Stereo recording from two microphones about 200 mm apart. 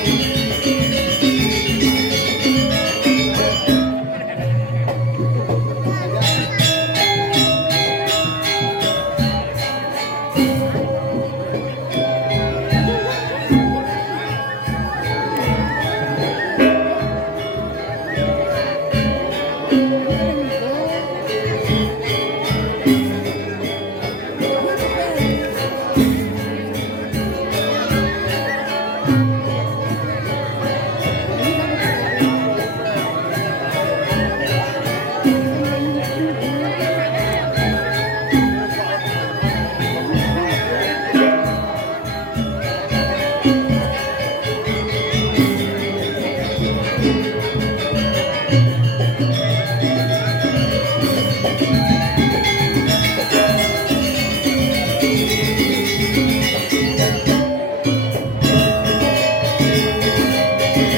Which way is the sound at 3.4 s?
45° right (ahead or behind).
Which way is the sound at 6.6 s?
45° right (ahead or behind).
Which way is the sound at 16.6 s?
45° right (ahead or behind).